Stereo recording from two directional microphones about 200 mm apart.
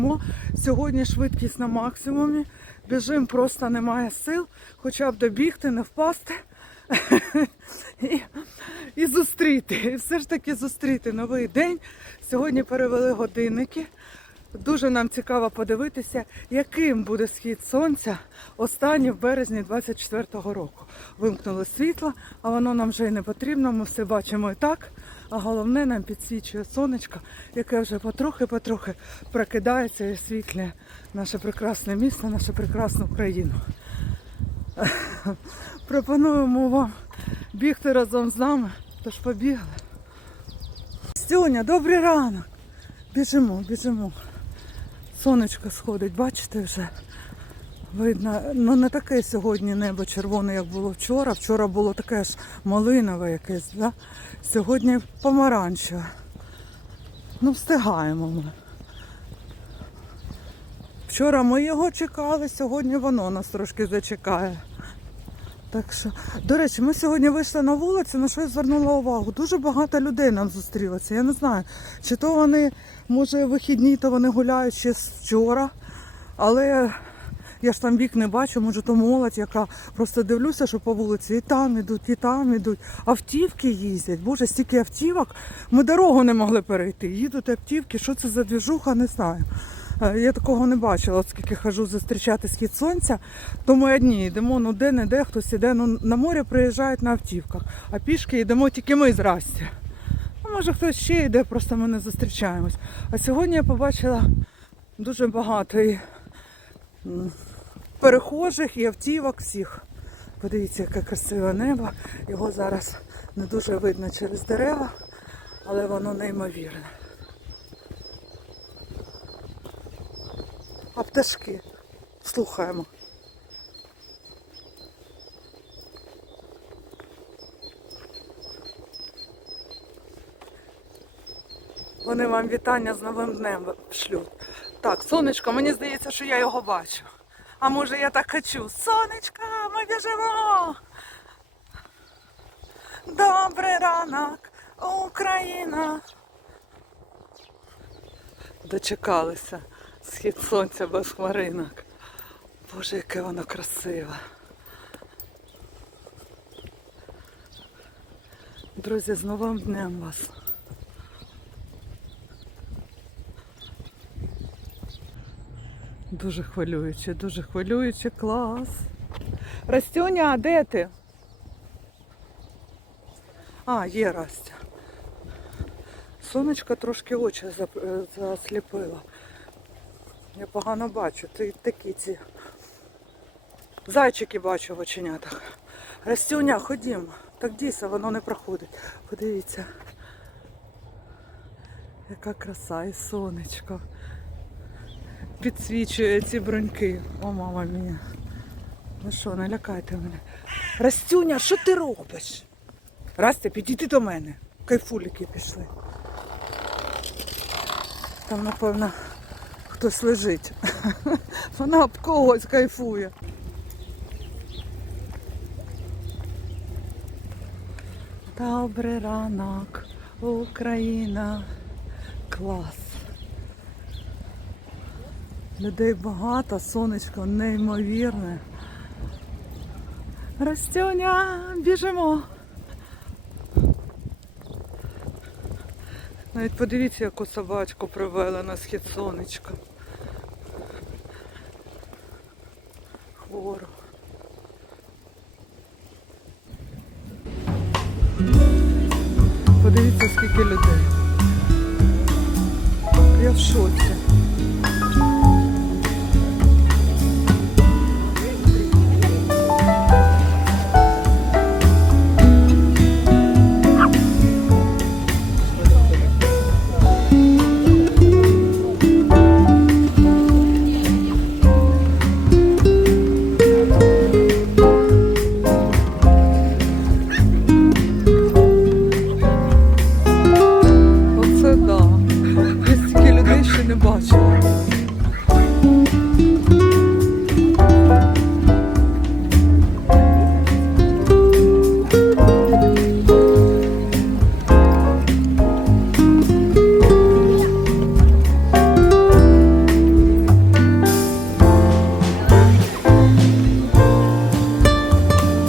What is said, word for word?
Сьогодні швидкість на максимумі, біжимо, просто немає сил, хоча б добігти, не впасти і, і зустріти, і все ж таки зустріти новий день. Сьогодні перевели годинники, дуже нам цікаво подивитися, яким буде схід сонця останній в березні двадцять четвертого року. Вимкнули світло, а воно нам вже і не потрібно, ми все бачимо і так. А головне, нам підсвічує сонечко, яке вже потрохи-потрохи прокидається і освітлює наше прекрасне місто, нашу прекрасну Україну. Пропонуємо вам бігти разом з нами, тож побігли. Стюня, добрий ранок! Біжимо, біжимо. Сонечко сходить, бачите вже? Видно, ну не таке сьогодні небо червоне, як було вчора. Вчора було таке ж малинове якесь, да? Сьогодні помаранчеве. Ну, встигаємо ми. Вчора ми його чекали, сьогодні воно нас трошки зачекає. Так що, до речі, ми сьогодні вийшли на вулицю, на що я звернула увагу. Дуже багато людей нам зустрілося. Я не знаю, чи то вони, може, вихідні, то вони гуляють ще з вчора. Але я ж там вік не бачу, може, то молодь, яка просто дивлюся, що по вулиці і там ідуть, і там ідуть. Автівки їздять. Боже, стільки автівок. Ми дорогу не могли перейти. Їдуть автівки, що це за двіжуха, не знаю. Я такого не бачила, оскільки хожу зустрічати схід сонця, то ми одні йдемо, ну де-не-де, хтось іде, ну на море приїжджають на автівках, а пішки йдемо тільки ми з Расті. Ну, може хтось ще йде, просто ми не зустрічаємось. А сьогодні я побачила дуже багато і перехожих, і автівок всіх. Подивіться, яке красиве небо, його зараз не дуже видно через дерева, але воно неймовірне. А пташки слухаємо. Вони вам вітання з новим днем шлють. Так, сонечко, мені здається, що я його бачу. А може я так хочу. Сонечко, ми біжимо! Добрий ранок, Україна! Дочекалися. Схід сонця без хмаринок. Боже, яке воно красиве. Друзі, з новим днем вас. Дуже хвилююче, дуже хвилююче, клас. Растюня, де ти? А, є Растя. Сонечко трошки очі засліпило. Я погано бачу, ти такі ці зайчики бачу в оченятах. Растюня, ходімо. Так дійсно, воно не проходить. Подивіться, яка краса і сонечко. Підсвічує ці бруньки. О, мама мія. Ну що, не лякайте мене. Растюня, що ти робиш? Растя, підійди до мене. Кайфулики пішли. Там, напевно, хтось лежить. Вона об когось кайфує. Добрий ранок, Україна. Клас. Людей багато, сонечко неймовірне. Растюня, біжимо. Навіть подивіться, яку собачку привели на схід сонечка. Хвору. Подивіться, скільки людей. Я в шоці.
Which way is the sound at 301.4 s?
Centre (ahead or behind).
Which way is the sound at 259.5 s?
Centre (ahead or behind).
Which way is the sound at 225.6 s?
15° left (ahead or behind).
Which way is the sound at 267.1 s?
Centre (ahead or behind).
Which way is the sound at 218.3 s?
5° left (ahead or behind).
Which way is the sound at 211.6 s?
15° left (ahead or behind).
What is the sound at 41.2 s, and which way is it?
Speech, 15° left (ahead or behind).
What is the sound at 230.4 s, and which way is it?
Speech, 10° left (ahead or behind).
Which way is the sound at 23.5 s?
5° left (ahead or behind).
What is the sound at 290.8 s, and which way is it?
Music, centre (ahead or behind).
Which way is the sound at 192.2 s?
10° left (ahead or behind).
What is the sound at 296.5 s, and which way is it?
Music, centre (ahead or behind).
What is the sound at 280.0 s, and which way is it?
Music, centre (ahead or behind).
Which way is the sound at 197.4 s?
10° left (ahead or behind).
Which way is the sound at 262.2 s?
Centre (ahead or behind).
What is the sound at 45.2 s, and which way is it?
Speech, 10° left (ahead or behind).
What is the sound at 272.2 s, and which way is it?
Music, centre (ahead or behind).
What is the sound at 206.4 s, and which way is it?
Vehicle, 25° left (ahead or behind).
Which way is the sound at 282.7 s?
Centre (ahead or behind).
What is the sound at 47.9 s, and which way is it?
Speech, 10° left (ahead or behind).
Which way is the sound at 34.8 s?
10° left (ahead or behind).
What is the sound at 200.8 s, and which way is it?
Speech, 5° left (ahead or behind).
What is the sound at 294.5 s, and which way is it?
Music, centre (ahead or behind).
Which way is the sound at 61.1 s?
10° left (ahead or behind).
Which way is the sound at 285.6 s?
Centre (ahead or behind).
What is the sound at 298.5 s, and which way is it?
Music, centre (ahead or behind).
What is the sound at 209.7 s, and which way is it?
Speech, 15° left (ahead or behind).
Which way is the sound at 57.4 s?
20° left (ahead or behind).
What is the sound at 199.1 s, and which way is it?
Speech, 10° left (ahead or behind).